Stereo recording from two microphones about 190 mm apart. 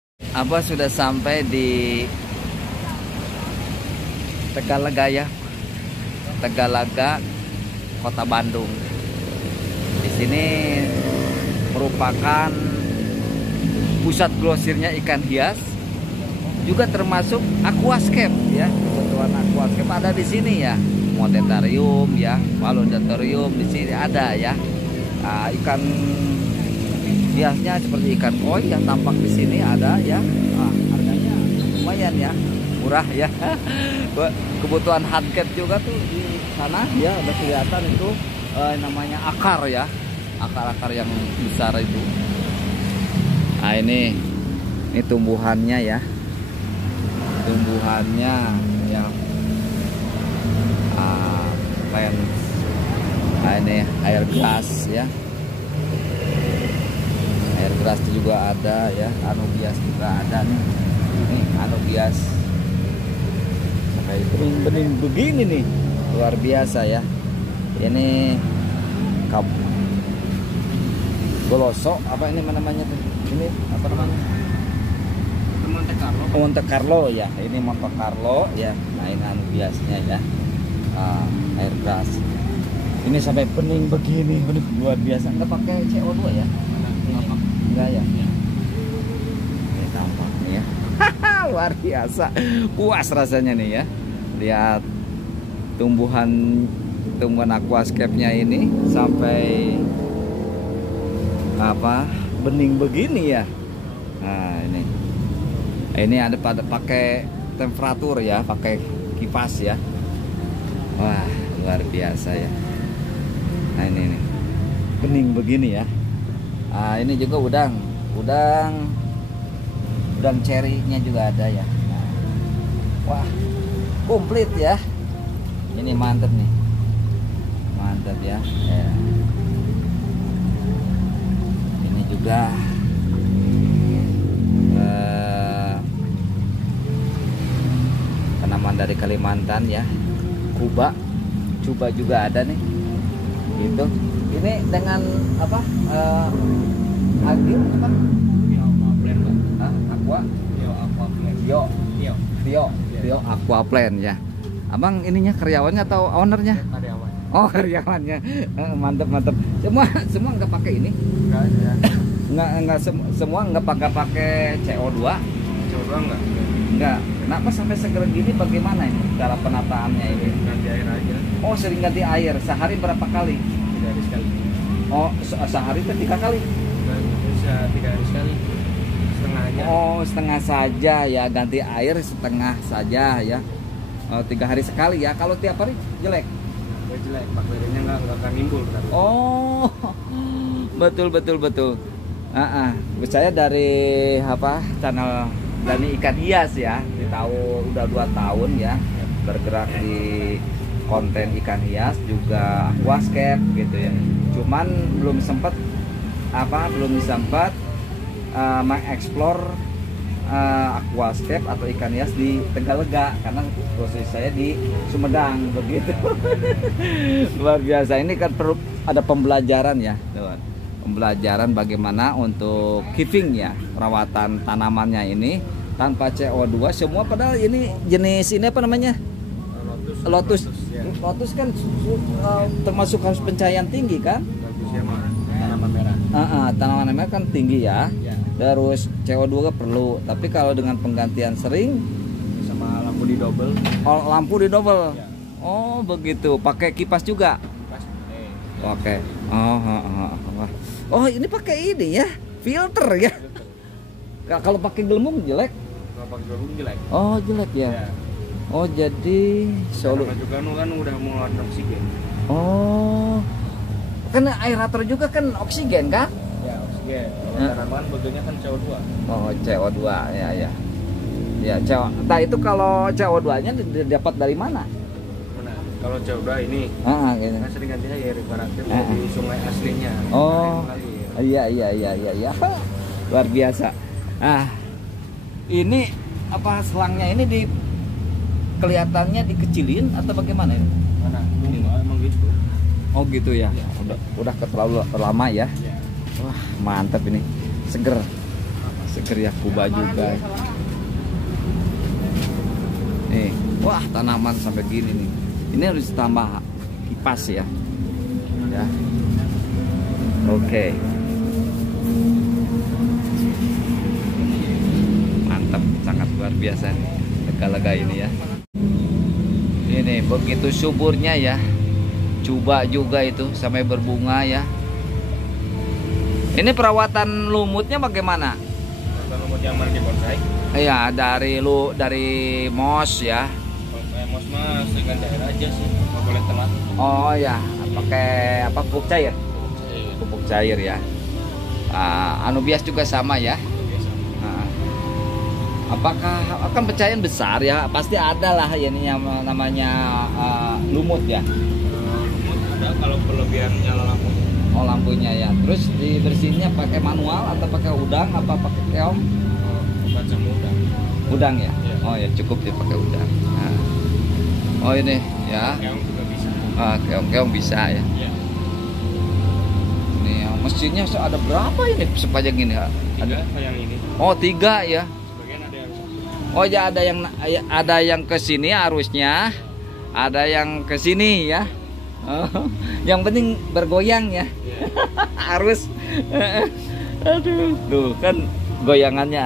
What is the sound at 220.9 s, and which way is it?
Speech, 50° left (ahead or behind).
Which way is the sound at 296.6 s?
20° left (ahead or behind).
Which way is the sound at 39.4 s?
15° left (ahead or behind).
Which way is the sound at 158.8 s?
35° right (ahead or behind).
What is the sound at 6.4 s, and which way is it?
Speech, 5° right (ahead or behind).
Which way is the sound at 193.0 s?
40° left (ahead or behind).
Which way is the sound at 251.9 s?
50° left (ahead or behind).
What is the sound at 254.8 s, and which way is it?
Speech, 35° left (ahead or behind).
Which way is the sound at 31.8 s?
20° left (ahead or behind).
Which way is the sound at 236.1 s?
40° left (ahead or behind).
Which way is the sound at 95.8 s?
65° left (ahead or behind).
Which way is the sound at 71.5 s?
35° left (ahead or behind).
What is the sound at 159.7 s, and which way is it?
Speech, 55° right (ahead or behind).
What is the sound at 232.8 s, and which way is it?
Speech, 40° left (ahead or behind).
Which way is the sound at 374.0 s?
15° right (ahead or behind).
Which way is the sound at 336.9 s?
10° right (ahead or behind).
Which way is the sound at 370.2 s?
25° right (ahead or behind).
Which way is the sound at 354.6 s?
30° right (ahead or behind).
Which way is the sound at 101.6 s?
40° left (ahead or behind).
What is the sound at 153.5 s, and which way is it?
Speech, 50° right (ahead or behind).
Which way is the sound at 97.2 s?
60° left (ahead or behind).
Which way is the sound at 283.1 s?
35° left (ahead or behind).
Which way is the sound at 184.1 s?
65° left (ahead or behind).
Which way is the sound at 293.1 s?
40° left (ahead or behind).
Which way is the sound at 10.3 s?
5° right (ahead or behind).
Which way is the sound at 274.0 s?
30° left (ahead or behind).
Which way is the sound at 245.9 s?
55° left (ahead or behind).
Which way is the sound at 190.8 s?
65° left (ahead or behind).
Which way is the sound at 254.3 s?
55° left (ahead or behind).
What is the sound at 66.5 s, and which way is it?
Speech, 30° left (ahead or behind).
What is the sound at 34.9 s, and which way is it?
Speech, 5° left (ahead or behind).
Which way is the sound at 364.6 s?
20° right (ahead or behind).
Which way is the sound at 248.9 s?
50° left (ahead or behind).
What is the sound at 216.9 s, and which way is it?
Speech, 10° right (ahead or behind).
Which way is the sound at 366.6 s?
20° right (ahead or behind).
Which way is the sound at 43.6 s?
35° right (ahead or behind).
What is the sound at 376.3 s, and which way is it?
Speech, 25° right (ahead or behind).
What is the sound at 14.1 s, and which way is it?
Speech, 5° right (ahead or behind).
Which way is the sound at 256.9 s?
25° left (ahead or behind).